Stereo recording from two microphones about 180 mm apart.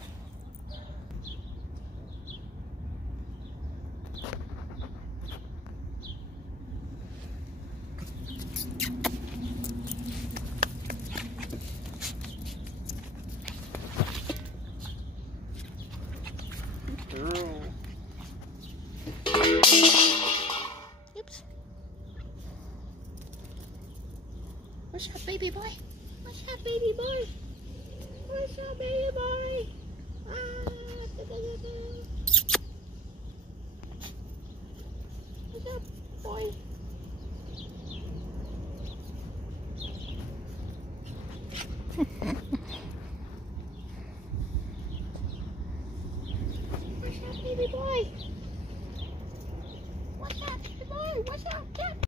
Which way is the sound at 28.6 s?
35° right (ahead or behind).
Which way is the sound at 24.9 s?
30° right (ahead or behind).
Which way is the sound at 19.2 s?
25° left (ahead or behind).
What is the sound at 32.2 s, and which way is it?
Mouse, 5° left (ahead or behind).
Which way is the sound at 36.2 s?
30° right (ahead or behind).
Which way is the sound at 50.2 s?
30° right (ahead or behind).